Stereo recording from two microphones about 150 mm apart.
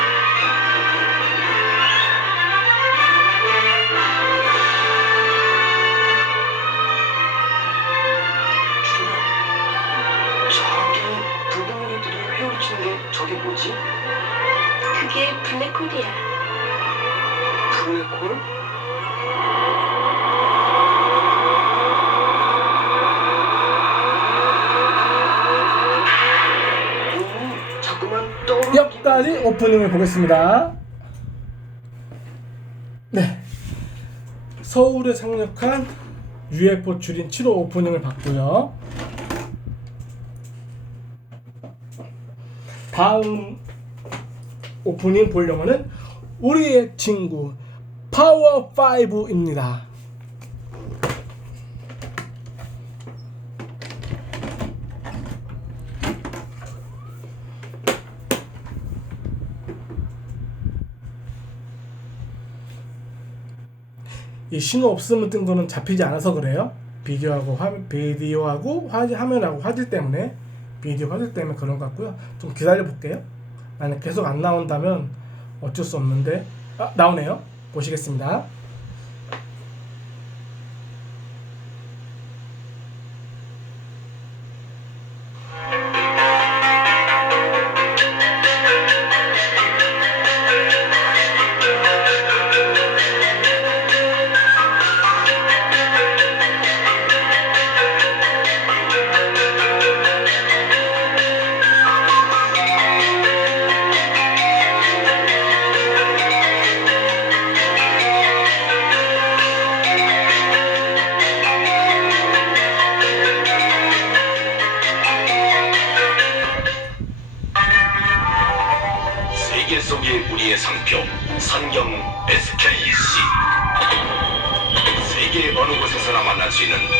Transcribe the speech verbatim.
저게 뭐지? 그게 블랙홀이야. 블랙홀? 오, 자꾸만 떠오르는 여기까지 오프닝을 보겠습니다. 네, 서울에 상륙한 유에프오 줄인 칠 호 오프닝을 봤고요. 다음 오프닝 볼 영화는 우리의 친구 파워 파이브입니다. 이 신호 없으면 뜬 거는 잡히지 않아서 그래요. 비디오하고 화, 비디오하고 화, 화면하고 화질 때문에 비디오 화질 때문에 그런 것 같고요. 좀 기다려 볼게요. 만약 계속 안 나온다면 어쩔 수 없는데 아, 나오네요. 보시겠습니다. 속의 우리의 상표 산경 에스케이씨. 세계 어느 곳에서나 만날 수 있는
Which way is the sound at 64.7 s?
25° left (ahead or behind).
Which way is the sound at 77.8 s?
30° left (ahead or behind).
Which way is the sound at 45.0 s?
30° left (ahead or behind).